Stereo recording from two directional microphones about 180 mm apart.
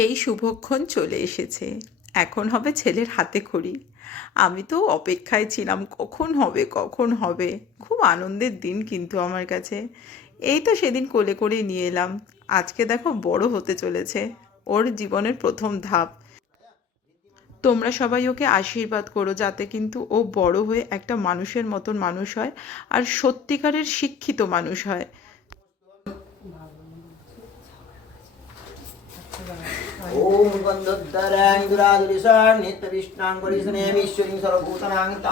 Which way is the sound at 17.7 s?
10° left (ahead or behind).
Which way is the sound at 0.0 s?
10° left (ahead or behind).